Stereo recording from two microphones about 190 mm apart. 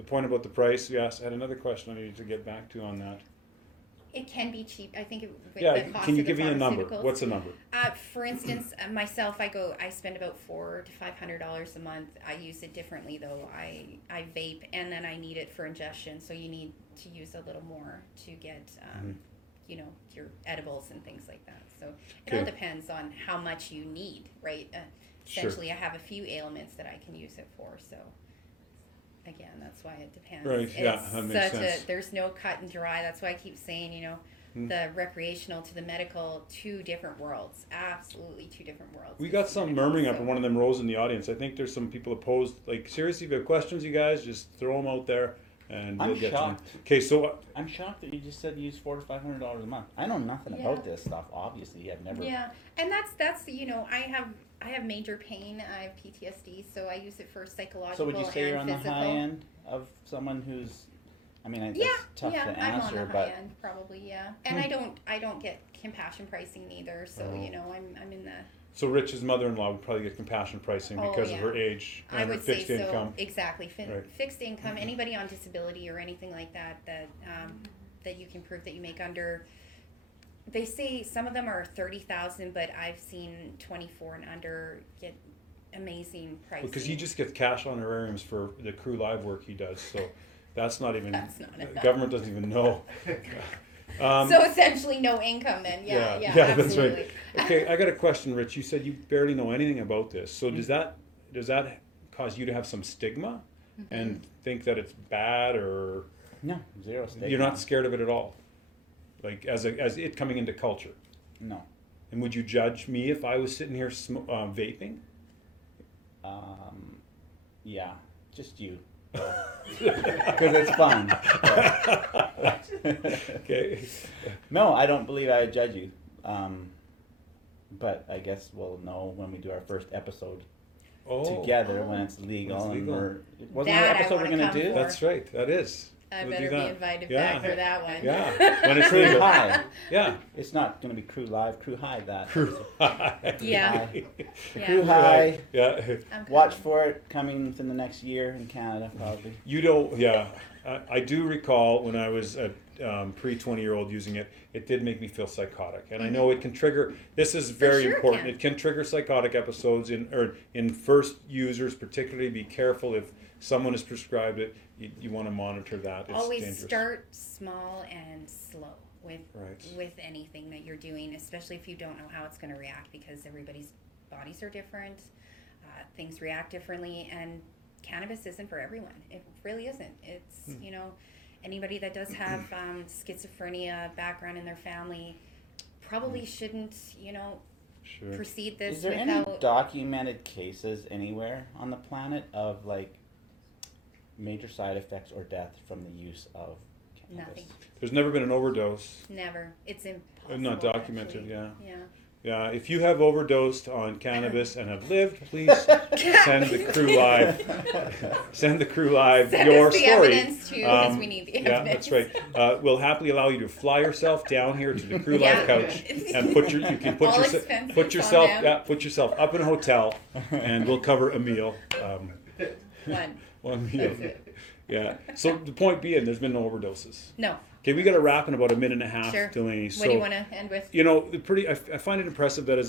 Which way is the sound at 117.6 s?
25° left (ahead or behind).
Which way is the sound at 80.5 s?
50° left (ahead or behind).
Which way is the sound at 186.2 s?
50° left (ahead or behind).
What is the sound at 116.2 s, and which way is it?
Music, 25° left (ahead or behind).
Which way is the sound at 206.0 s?
45° left (ahead or behind).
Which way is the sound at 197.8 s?
35° left (ahead or behind).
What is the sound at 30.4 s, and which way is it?
Speech, 40° left (ahead or behind).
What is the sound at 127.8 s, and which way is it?
Speech, 25° left (ahead or behind).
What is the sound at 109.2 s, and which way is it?
A woman's voice, 40° left (ahead or behind).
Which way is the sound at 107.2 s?
40° left (ahead or behind).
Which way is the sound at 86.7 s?
35° left (ahead or behind).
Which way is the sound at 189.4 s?
25° left (ahead or behind).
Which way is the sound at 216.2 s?
35° left (ahead or behind).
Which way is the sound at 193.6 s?
30° left (ahead or behind).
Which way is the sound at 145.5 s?
40° left (ahead or behind).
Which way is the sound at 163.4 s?
35° left (ahead or behind).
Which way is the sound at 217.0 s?
45° left (ahead or behind).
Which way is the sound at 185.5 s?
50° left (ahead or behind).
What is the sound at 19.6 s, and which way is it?
A woman's voice, 50° left (ahead or behind).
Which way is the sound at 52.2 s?
50° left (ahead or behind).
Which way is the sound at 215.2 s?
50° left (ahead or behind).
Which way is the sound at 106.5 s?
25° left (ahead or behind).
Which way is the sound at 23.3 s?
50° left (ahead or behind).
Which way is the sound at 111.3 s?
30° left (ahead or behind).